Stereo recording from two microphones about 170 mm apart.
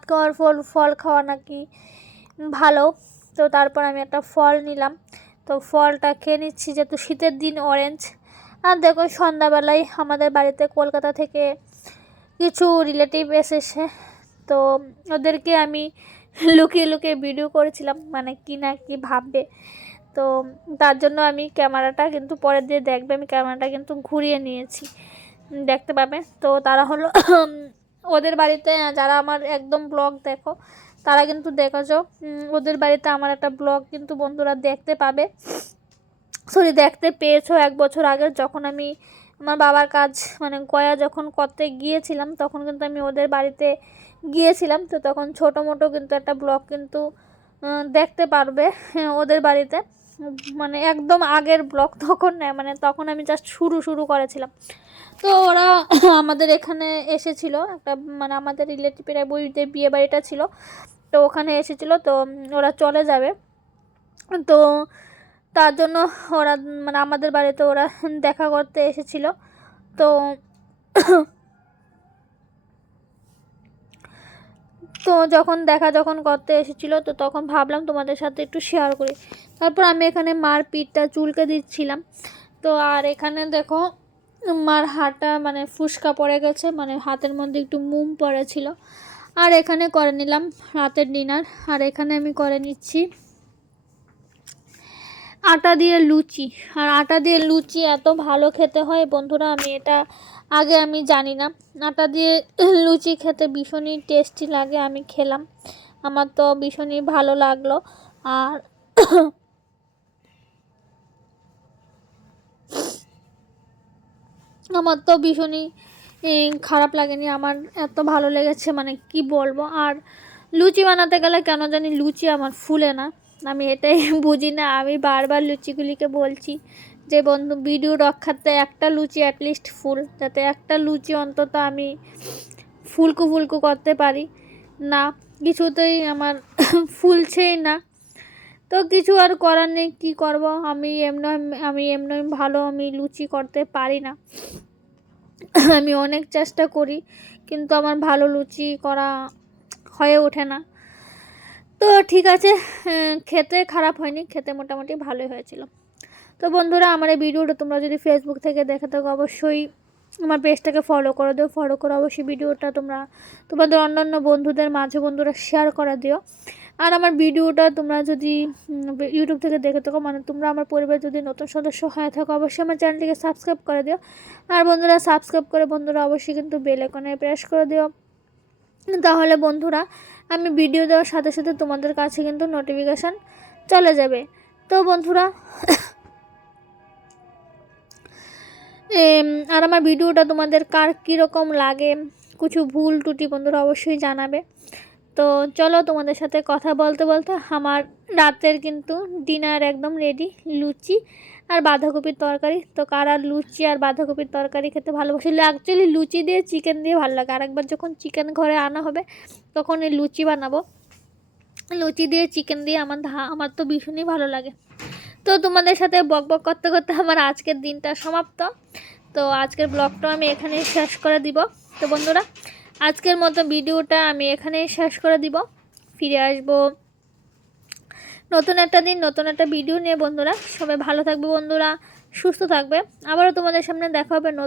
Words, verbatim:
খাওয়ার ফল ফল খাওয়া নাকি ভালো। তো তারপর আমি একটা ফল নিলাম, তো ফলটা খেয়ে নিচ্ছি যেহেতু শীতের দিন অরেঞ্জ। আর দেখো সন্ধ্যাবেলায় আমাদের বাড়িতে কলকাতা থেকে কিছু রিলেটিভ এসেছে, তো ওদেরকে আমি লুকিয়ে লুকিয়ে ভিডিও করেছিলাম, মানে কি না কি ভাববে, তো তার জন্য আমি ক্যামেরাটা কিন্তু পরের দিয়ে দেখবে আমি ক্যামেরাটা কিন্তু ঘুরিয়ে নিয়েছি, দেখতে পাবে। তো তারা হলো ওদের বাড়িতে, যারা আমার একদম ব্লগ দেখো তারা কিন্তু দেখেছো, ওদের বাড়িতে আমার একটা ব্লগ কিন্তু বন্ধুরা দেখতে পাবে, সরি দেখতে পেয়েছো এক বছর আগে, যখন আমি আমার বাবার কাজ মানে গয়া যখন করতে গিয়েছিলাম তখন কিন্তু আমি ওদের বাড়িতে গিয়েছিলাম। তো তখন ছোটো মোটো কিন্তু একটা ব্লগ কিন্তু দেখতে পারবে ওদের বাড়িতে, মানে একদম আগের ব্লগ, তখন না মানে তখন আমি জাস্ট শুরু শুরু করেছিলাম। তো ওরা আমাদের এখানে এসেছিলো একটা, মানে আমাদের রিলেটিভের বইতে বিয়ে বাড়িটা ছিল, তো ওখানে এসেছিলো, তো ওরা চলে যাবে, তো তার জন্য ওরা মানে আমাদের বাড়িতে ওরা দেখা করতে এসেছিলো। তো তো যখন দেখা যখন করতে এসেছিলো তো তখন ভাবলাম তোমাদের সাথে একটু শেয়ার করি। তারপর আমি এখানে মার পিঠটা চুলকে দিচ্ছিলাম। তো আর এখানে দেখো মার হাতটা মানে ফুসকা পড়ে গেছে, মানে হাতের মধ্যে একটু মুম পড়েছিল। আর এখানে করে নিলাম রাতের ডিনার। আর এখানে আমি করে নিচ্ছি আটা দিয়ে লুচি। আর আটা দিয়ে লুচি এত ভালো খেতে হয় বন্ধুরা, আমি এটা আগে আমি জানি না। আটা দিয়ে লুচি খেতে ভীষণই টেস্টি লাগে, আমি খেলাম, আমার তো ভীষণই ভালো লাগলো। আর আমার তো ভীষণই খারাপ লাগেনি, আমার এত ভালো লেগেছে মানে কি বলবো। আর লুচি বানাতে গেলে কেন জানি লুচি আমার ফুলে না, আমি এটাই বুঝি না। আমি বারবার লুচিগুলিকে বলছি যে বন্ধু ভিডিও রক্ষার্থে একটা লুচি অ্যাটলিস্ট ফুল, যাতে একটা লুচি অন্তত আমি ফুলকু ফুলকু করতে পারি না, কিছুতেই আমার ফুলছেই না। তো কিছু আর করার নেই, কী করব, আমি এমনি আমি এমনি ভালো আমি লুচি করতে পারি না। আমি অনেক চেষ্টা করি কিন্তু আমার ভালো লুচি করা হয়ে ওঠে না। তো ঠিক আছে, খেতে খারাপ হয়নি, খেতে মোটামুটি ভালোই হয়েছিল। তো বন্ধুরা আমার এই ভিডিওটা তোমরা যদি ফেসবুক থেকে দেখে থাকো অবশ্যই আমার পেজটাকে ফলো করে দিও, ফলো করে অবশ্যই ভিডিওটা তোমরা তোমাদের অন্যান্য বন্ধুদের মাঝে বন্ধুরা শেয়ার করে দিও। আর আমার ভিডিওটা তোমরা যদি ইউটিউব থেকে দেখে থাকো, মানে তোমরা আমার পরিবারে যদি নতুন সদস্য হয়ে থাকো অবশ্যই আমার চ্যানেলটিকে সাবস্ক্রাইব করে দিও। আর বন্ধুরা সাবস্ক্রাইব করে বন্ধুরা অবশ্যই কিন্তু বেল আইকনে প্রেস করে দিও, তাহলে বন্ধুরা আমি ভিডিও দেওয়ার সাথে সাথে তোমাদের কাছে কিন্তু নোটিফিকেশান চলে যাবে। তো বন্ধুরা আর আমার ভিডিওটা তোমাদের কার কীরকম লাগে, কিছু ভুল ত্রুটি বন্ধুরা অবশ্যই জানাবে। তো চলো তোমাদের সাথে কথা বলতে বলতে আমার রাতের কিন্তু ডিনার একদম রেডি, লুচি আর বাঁধাকপির তরকারি। তো কারা লুচি আর বাঁধাকপির তরকারি খেতে ভালোবাসে, অ্যাকচুয়ালি লুচি দিয়ে চিকেন দিয়ে ভালো লাগে, আরেকবার যখন চিকেন ঘরে আনা হবে তখন এই লুচি বানাবো, লুচি দিয়ে চিকেন দিয়ে আমার আমার তো ভীষণই ভালো লাগে। তো তোমাদের সাথে বক বক করতে করতে আমার আজকের দিনটা সমাপ্ত। তো আজকের ব্লগটা আমি এখানেই শেষ করে দিব। তো বন্ধুরা আজকের মতো ভিডিওটা আমি এখানেই শেষ করে দিব, ফিরে আসবো নতুন একটা দিন নতুন একটা ভিডিও নিয়ে। বন্ধুরা সবাই ভালো থাকবে, বন্ধুরা সুস্থ থাকবে, আবারও তোমাদের সামনে দেখা হবে।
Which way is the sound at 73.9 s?
15° right (ahead or behind).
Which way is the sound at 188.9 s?
15° right (ahead or behind).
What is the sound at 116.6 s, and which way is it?
A woman's voice, 25° right (ahead or behind).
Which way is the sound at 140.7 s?
15° right (ahead or behind).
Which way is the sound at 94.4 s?
25° right (ahead or behind).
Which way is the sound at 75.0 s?
15° right (ahead or behind).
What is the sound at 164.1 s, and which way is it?
Speech, 10° right (ahead or behind).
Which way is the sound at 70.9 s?
15° right (ahead or behind).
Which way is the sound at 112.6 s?
25° right (ahead or behind).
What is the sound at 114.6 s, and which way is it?
A woman's voice, 30° right (ahead or behind).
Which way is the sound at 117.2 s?
20° right (ahead or behind).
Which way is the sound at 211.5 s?
5° right (ahead or behind).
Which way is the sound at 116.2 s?
40° right (ahead or behind).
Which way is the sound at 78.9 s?
25° right (ahead or behind).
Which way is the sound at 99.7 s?
45° right (ahead or behind).